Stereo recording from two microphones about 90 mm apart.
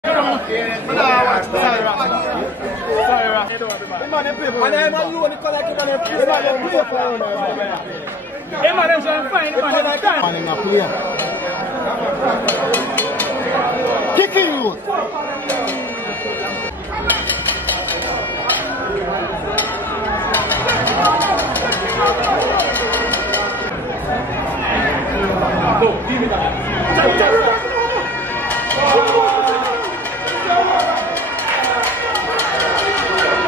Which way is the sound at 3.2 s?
30° left (ahead or behind).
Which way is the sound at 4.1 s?
20° left (ahead or behind).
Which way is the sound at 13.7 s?
20° left (ahead or behind).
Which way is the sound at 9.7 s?
25° left (ahead or behind).